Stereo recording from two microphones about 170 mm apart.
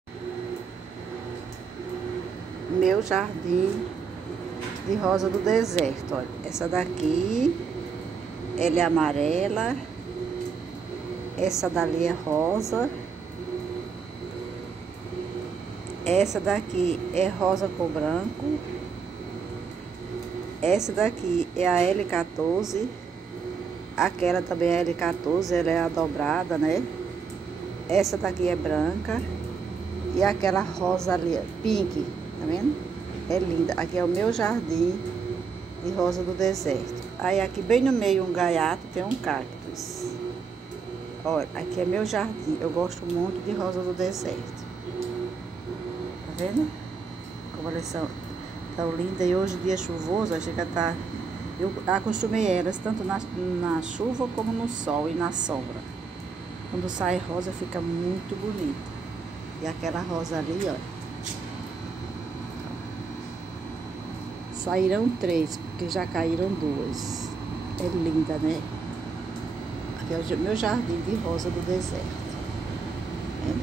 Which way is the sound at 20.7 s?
5° right (ahead or behind).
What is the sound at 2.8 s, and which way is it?
A woman's voice, centre (ahead or behind).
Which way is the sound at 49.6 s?
5° right (ahead or behind).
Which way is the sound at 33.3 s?
5° left (ahead or behind).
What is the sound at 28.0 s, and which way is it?
Speech, centre (ahead or behind).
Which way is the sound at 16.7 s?
40° right (ahead or behind).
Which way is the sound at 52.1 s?
45° right (ahead or behind).